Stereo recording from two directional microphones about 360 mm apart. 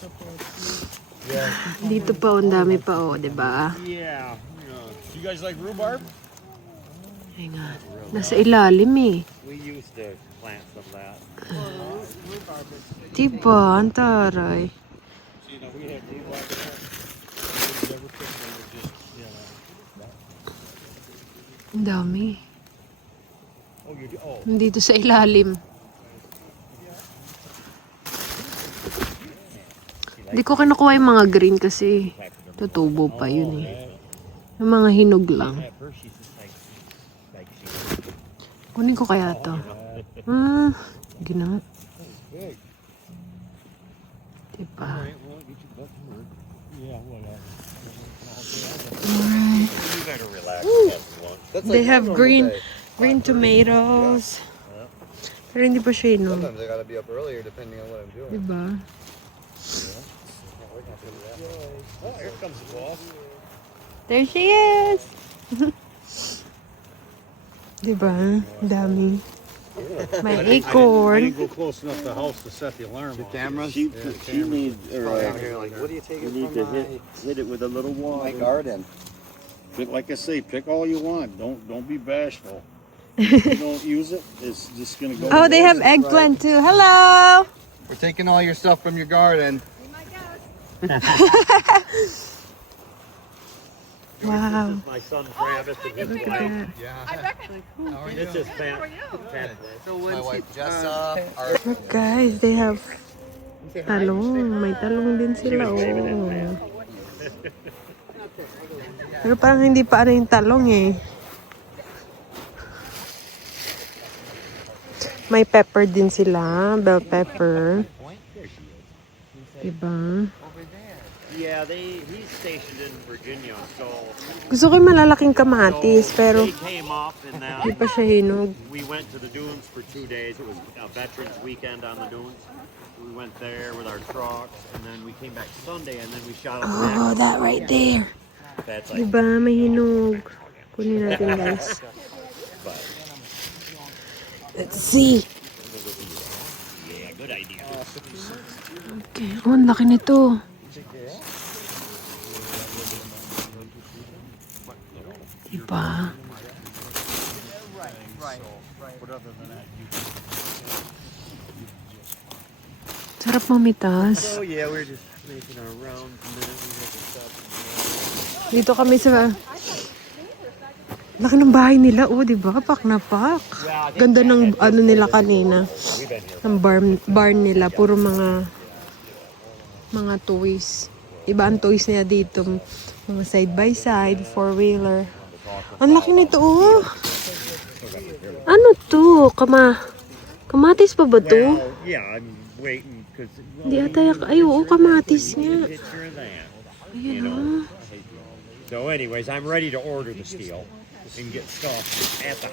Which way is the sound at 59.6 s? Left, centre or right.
Centre.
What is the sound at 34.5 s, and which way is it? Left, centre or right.
Speech, centre.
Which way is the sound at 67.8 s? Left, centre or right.
Centre.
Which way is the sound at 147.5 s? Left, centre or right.
Centre.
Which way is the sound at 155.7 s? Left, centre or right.
Centre.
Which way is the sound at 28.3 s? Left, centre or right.
Centre.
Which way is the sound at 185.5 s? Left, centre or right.
Centre.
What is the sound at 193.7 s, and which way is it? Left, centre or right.
Speech, centre.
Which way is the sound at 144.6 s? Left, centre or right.
Centre.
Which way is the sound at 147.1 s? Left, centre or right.
Centre.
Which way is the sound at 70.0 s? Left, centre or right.
Centre.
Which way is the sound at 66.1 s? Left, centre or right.
Centre.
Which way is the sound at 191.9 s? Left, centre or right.
Left.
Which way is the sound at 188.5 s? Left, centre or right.
Centre.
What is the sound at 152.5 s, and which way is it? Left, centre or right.
Boat, centre.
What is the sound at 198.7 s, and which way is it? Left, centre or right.
Speech, centre.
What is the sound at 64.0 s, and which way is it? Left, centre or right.
Speech, centre.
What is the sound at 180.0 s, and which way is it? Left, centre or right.
Speech, centre.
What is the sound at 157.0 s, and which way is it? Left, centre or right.
Crushing, centre.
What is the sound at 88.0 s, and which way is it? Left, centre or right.
Speech, right.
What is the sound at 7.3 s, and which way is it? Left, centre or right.
Speech, centre.